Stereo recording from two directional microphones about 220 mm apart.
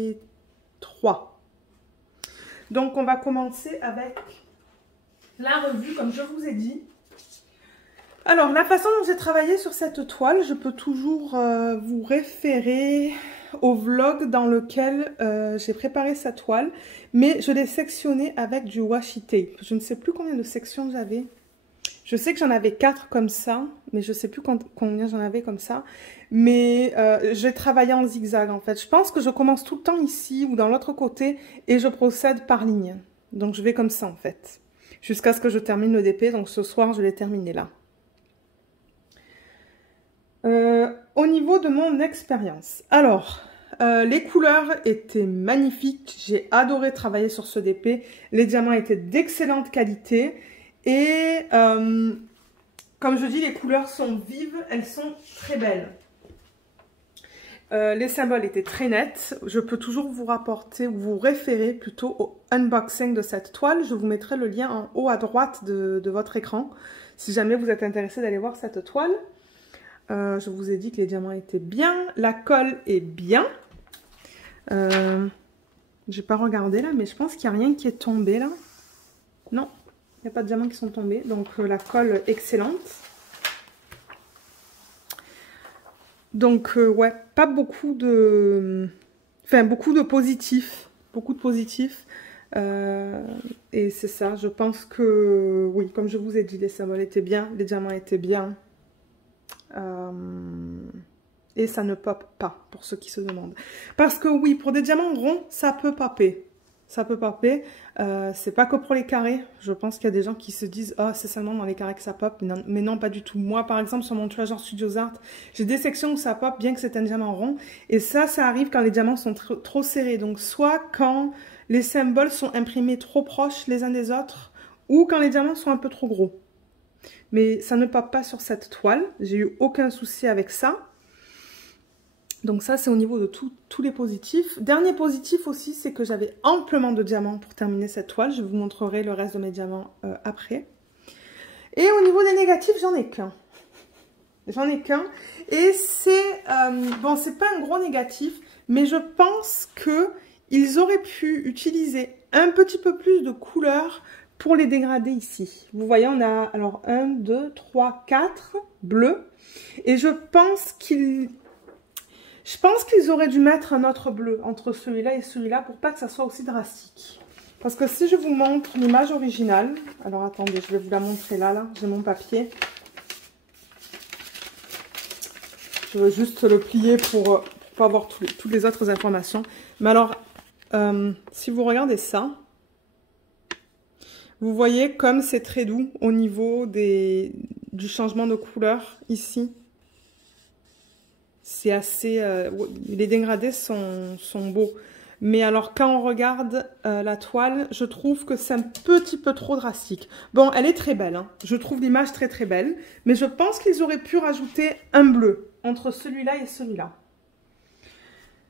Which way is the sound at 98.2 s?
25° right (ahead or behind).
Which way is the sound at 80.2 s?
55° right (ahead or behind).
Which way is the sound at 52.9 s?
10° left (ahead or behind).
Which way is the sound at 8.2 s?
25° left (ahead or behind).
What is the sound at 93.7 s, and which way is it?
Speech, 45° right (ahead or behind).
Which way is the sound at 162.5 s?
30° right (ahead or behind).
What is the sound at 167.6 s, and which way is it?
Speech, 45° right (ahead or behind).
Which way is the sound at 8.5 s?
Centre (ahead or behind).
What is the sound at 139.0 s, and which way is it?
A woman's voice, 30° right (ahead or behind).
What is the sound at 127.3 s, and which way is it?
Speech, 40° right (ahead or behind).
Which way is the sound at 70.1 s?
10° right (ahead or behind).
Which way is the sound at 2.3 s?
15° right (ahead or behind).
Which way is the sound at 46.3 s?
20° right (ahead or behind).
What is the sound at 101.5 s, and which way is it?
Speech, 15° right (ahead or behind).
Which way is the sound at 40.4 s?
35° right (ahead or behind).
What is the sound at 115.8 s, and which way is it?
A woman's voice, 30° right (ahead or behind).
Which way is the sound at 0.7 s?
25° right (ahead or behind).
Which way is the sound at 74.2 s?
40° right (ahead or behind).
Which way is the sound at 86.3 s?
50° right (ahead or behind).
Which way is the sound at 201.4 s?
45° right (ahead or behind).